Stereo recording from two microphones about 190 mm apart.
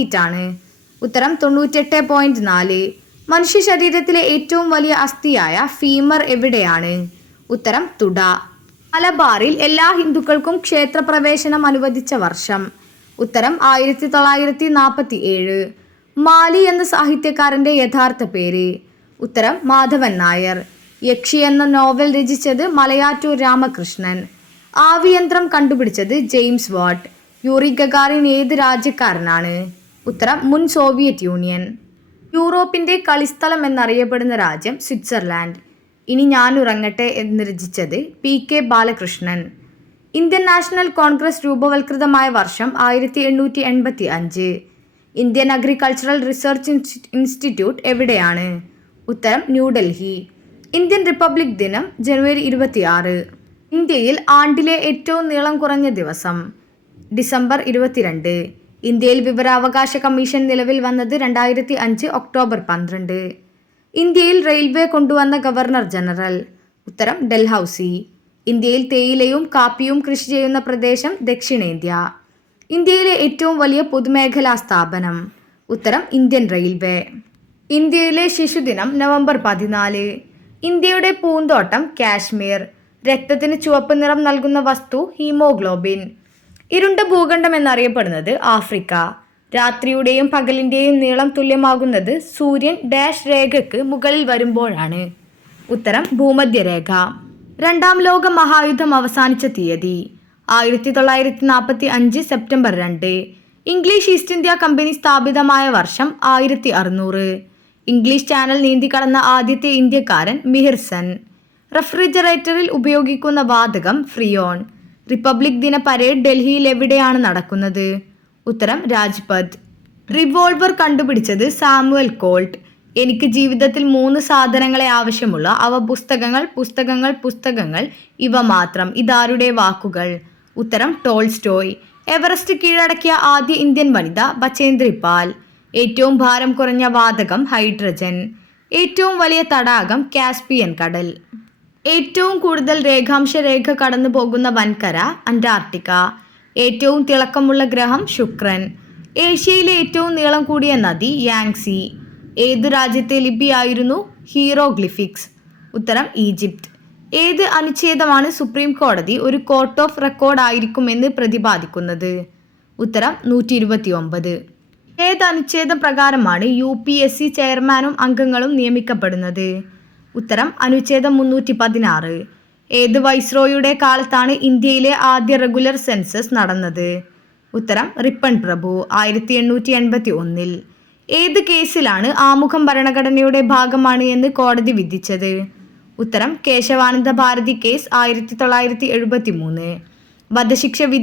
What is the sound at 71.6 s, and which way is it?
A woman's voice, 20° left (ahead or behind).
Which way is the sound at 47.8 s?
15° left (ahead or behind).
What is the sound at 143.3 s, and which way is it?
A woman's voice, 10° left (ahead or behind).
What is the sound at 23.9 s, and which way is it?
A woman's voice, 15° left (ahead or behind).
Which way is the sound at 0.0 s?
20° left (ahead or behind).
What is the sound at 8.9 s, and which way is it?
A woman's voice, 15° left (ahead or behind).